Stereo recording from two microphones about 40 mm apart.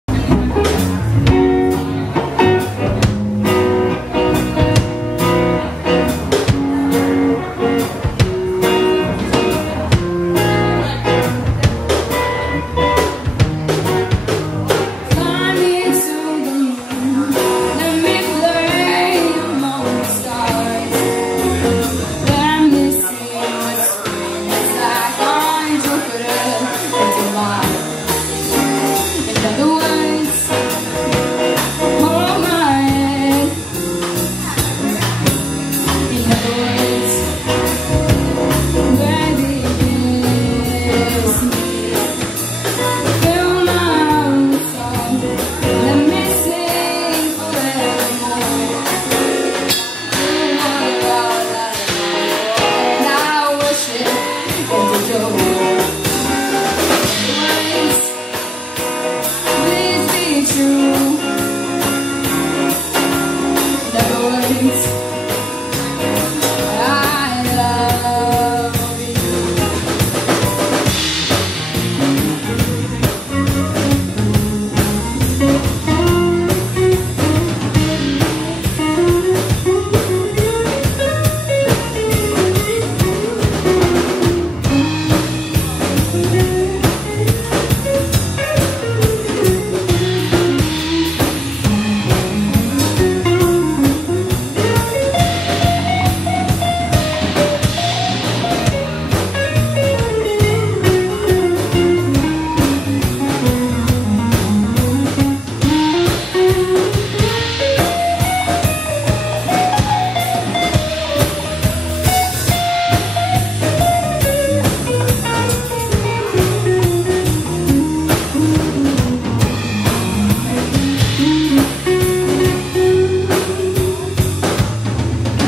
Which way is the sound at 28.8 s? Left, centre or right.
Centre.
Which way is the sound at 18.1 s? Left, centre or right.
Left.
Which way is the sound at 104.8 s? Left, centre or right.
Centre.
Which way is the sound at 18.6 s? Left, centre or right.
Centre.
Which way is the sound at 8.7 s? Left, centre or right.
Centre.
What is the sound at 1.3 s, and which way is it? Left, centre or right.
Music, centre.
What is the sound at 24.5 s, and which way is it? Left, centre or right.
Music, centre.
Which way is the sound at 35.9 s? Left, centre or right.
Centre.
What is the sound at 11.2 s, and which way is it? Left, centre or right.
Music, centre.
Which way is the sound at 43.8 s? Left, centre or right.
Centre.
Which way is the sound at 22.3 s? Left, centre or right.
Left.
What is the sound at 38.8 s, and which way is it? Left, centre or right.
Music, centre.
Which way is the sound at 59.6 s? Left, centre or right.
Centre.